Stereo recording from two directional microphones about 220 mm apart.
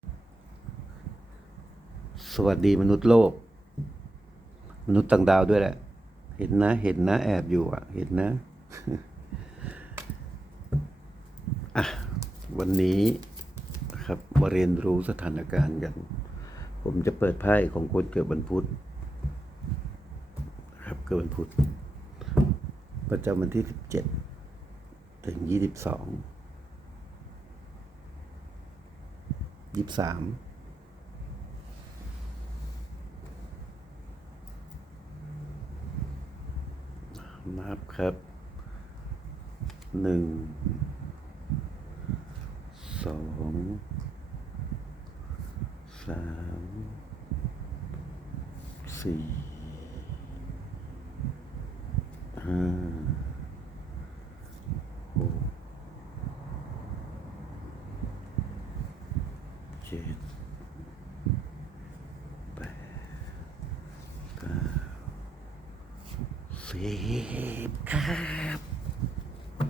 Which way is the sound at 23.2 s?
10° right (ahead or behind).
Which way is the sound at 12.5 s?
Centre (ahead or behind).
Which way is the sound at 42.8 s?
5° right (ahead or behind).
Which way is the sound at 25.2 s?
10° right (ahead or behind).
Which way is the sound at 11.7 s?
5° left (ahead or behind).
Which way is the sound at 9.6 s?
5° right (ahead or behind).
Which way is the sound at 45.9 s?
5° left (ahead or behind).